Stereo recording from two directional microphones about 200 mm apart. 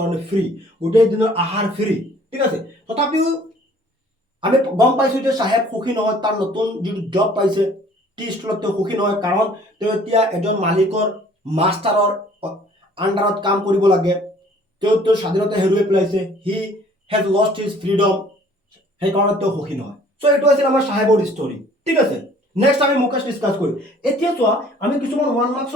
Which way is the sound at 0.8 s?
30° right (ahead or behind).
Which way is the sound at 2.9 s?
30° right (ahead or behind).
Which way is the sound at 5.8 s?
20° right (ahead or behind).